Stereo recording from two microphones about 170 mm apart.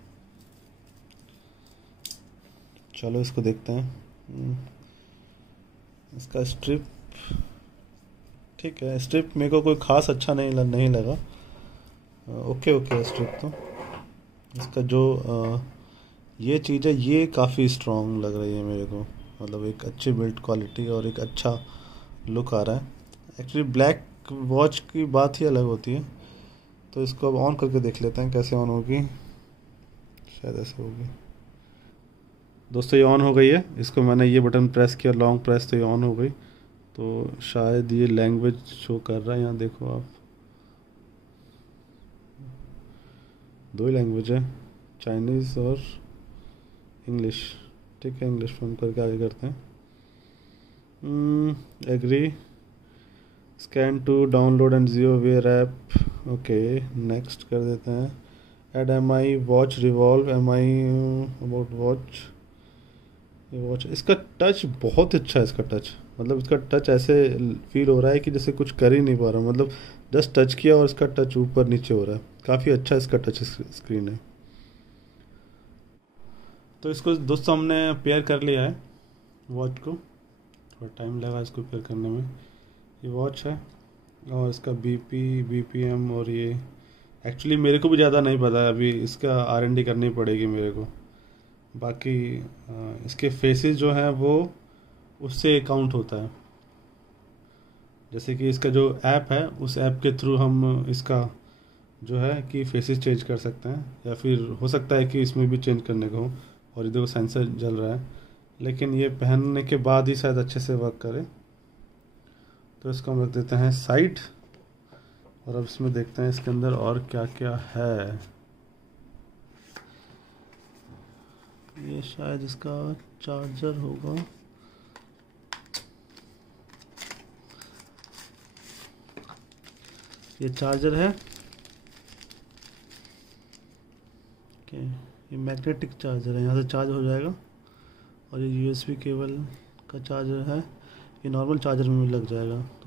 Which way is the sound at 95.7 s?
50° right (ahead or behind).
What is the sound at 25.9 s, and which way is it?
Speech, 45° right (ahead or behind).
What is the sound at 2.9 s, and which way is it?
Speech, 50° right (ahead or behind).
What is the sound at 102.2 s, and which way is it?
Speech, 55° right (ahead or behind).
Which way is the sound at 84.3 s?
60° right (ahead or behind).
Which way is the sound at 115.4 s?
20° right (ahead or behind).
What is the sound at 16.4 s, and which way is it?
Speech, 35° right (ahead or behind).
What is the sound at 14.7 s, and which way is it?
Speech, 50° right (ahead or behind).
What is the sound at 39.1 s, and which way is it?
Speech, 55° right (ahead or behind).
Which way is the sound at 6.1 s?
45° right (ahead or behind).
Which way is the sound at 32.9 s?
50° right (ahead or behind).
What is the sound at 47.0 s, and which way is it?
Speech, 45° right (ahead or behind).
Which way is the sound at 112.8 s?
20° right (ahead or behind).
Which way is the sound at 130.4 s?
50° right (ahead or behind).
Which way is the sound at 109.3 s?
25° right (ahead or behind).